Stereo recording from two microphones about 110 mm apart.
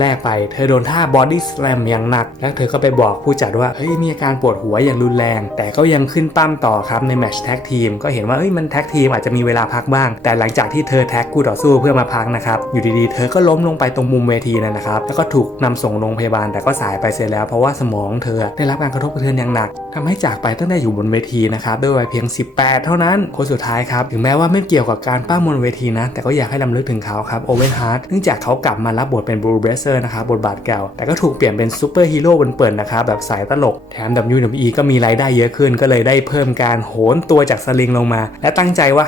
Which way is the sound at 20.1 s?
40° left (ahead or behind).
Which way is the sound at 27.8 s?
35° left (ahead or behind).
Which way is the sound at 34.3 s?
40° left (ahead or behind).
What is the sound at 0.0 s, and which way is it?
Speech, 45° left (ahead or behind).